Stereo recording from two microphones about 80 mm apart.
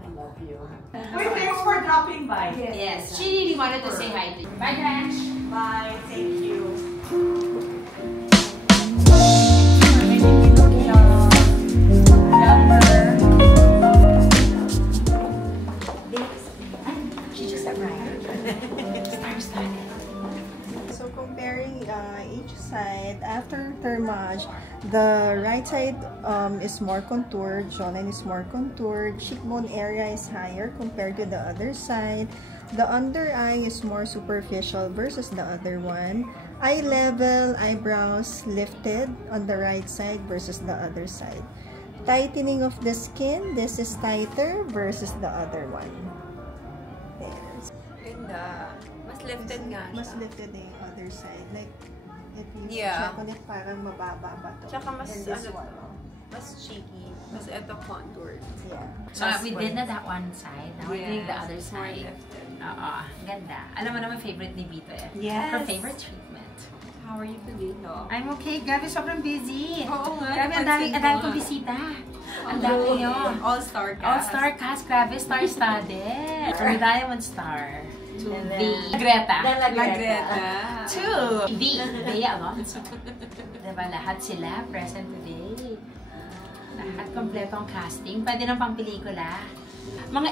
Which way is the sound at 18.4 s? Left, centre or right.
Left.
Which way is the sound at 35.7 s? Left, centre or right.
Right.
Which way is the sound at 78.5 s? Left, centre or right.
Centre.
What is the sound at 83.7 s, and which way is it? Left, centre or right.
A woman's voice, centre.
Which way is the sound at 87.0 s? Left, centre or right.
Centre.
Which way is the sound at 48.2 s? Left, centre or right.
Centre.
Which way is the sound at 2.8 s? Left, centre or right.
Centre.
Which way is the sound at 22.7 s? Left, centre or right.
Left.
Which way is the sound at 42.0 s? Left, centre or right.
Right.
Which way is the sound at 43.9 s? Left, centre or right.
Right.